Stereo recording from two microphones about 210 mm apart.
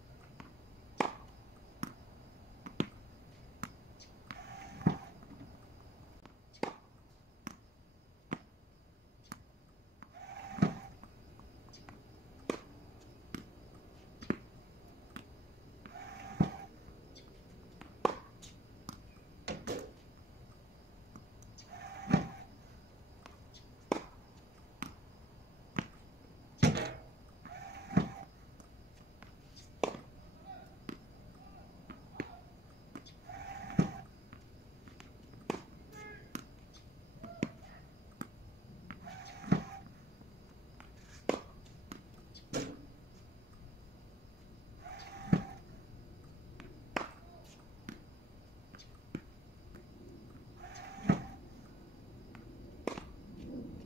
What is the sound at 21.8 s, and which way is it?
Sheep, 50° right (ahead or behind).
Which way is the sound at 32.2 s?
45° right (ahead or behind).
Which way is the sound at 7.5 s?
35° right (ahead or behind).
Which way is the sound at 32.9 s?
50° right (ahead or behind).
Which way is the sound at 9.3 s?
50° right (ahead or behind).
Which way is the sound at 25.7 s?
40° right (ahead or behind).